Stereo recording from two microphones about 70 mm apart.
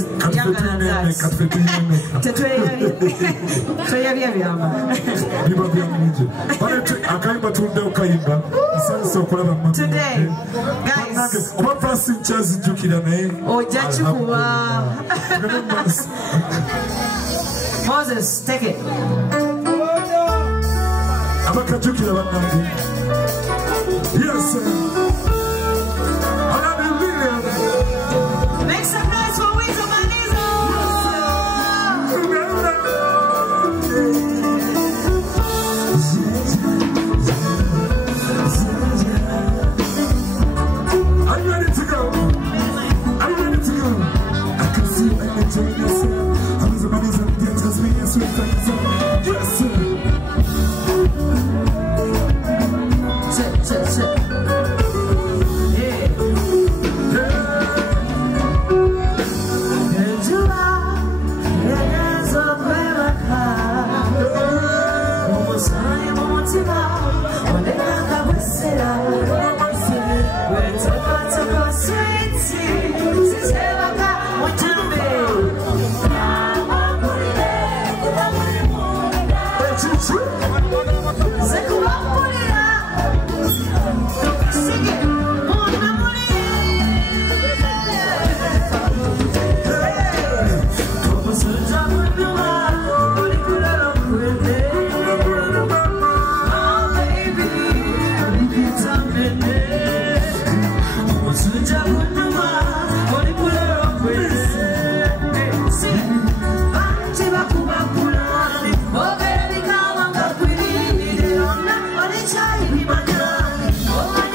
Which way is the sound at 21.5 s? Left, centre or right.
Right.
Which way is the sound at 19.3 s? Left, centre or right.
Right.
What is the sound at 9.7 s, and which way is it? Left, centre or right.
Music, right.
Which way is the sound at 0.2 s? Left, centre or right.
Right.